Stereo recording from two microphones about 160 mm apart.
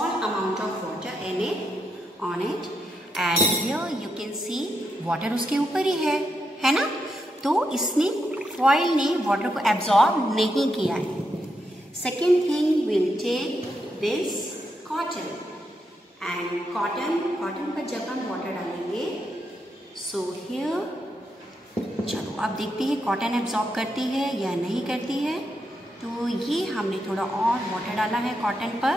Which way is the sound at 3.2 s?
Centre (ahead or behind).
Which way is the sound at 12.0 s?
5° left (ahead or behind).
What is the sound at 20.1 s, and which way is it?
A woman's voice, centre (ahead or behind).